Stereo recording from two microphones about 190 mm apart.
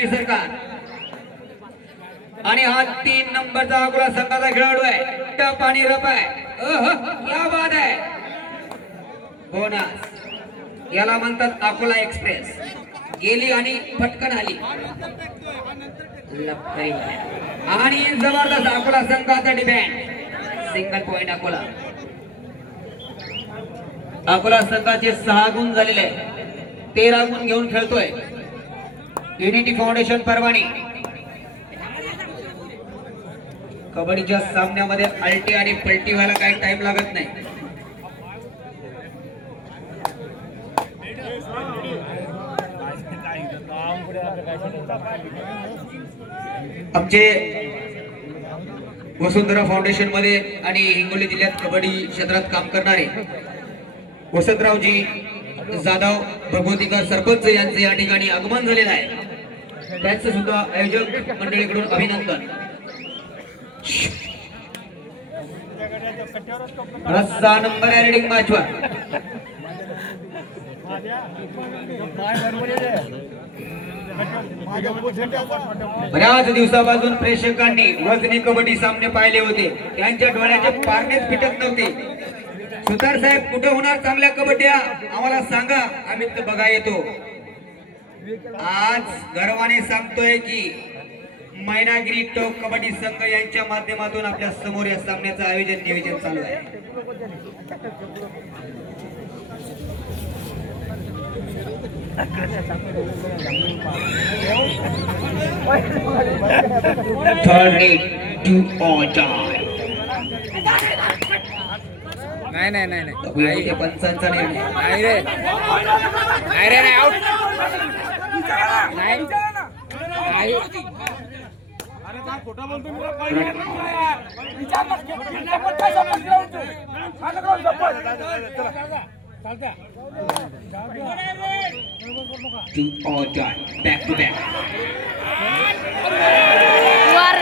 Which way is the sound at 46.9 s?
35° right (ahead or behind).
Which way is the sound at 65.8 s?
35° left (ahead or behind).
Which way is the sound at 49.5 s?
60° right (ahead or behind).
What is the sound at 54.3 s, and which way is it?
A man's voice, 30° right (ahead or behind).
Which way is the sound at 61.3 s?
65° right (ahead or behind).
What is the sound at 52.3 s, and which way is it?
A man's voice, 35° right (ahead or behind).